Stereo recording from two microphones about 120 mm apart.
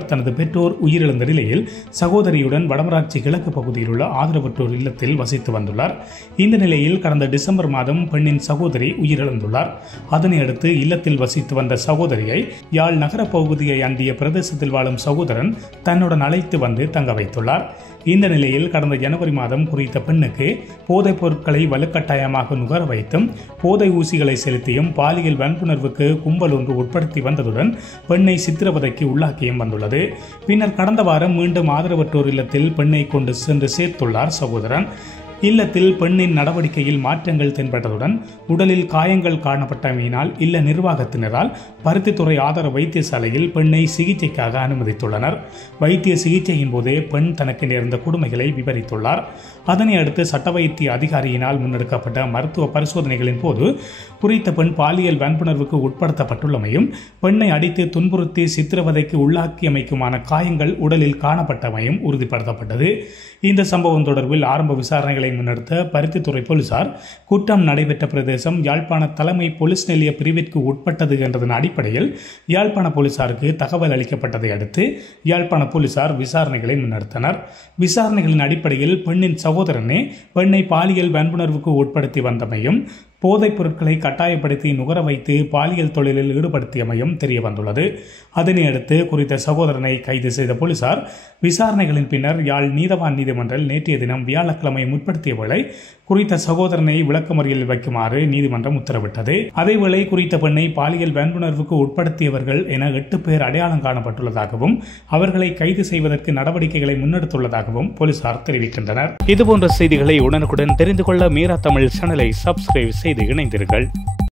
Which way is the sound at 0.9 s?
30° left (ahead or behind).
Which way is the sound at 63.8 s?
5° left (ahead or behind).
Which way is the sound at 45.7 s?
25° left (ahead or behind).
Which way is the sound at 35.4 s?
25° left (ahead or behind).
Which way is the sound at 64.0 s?
25° left (ahead or behind).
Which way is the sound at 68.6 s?
30° left (ahead or behind).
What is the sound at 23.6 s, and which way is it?
Speech, 25° left (ahead or behind).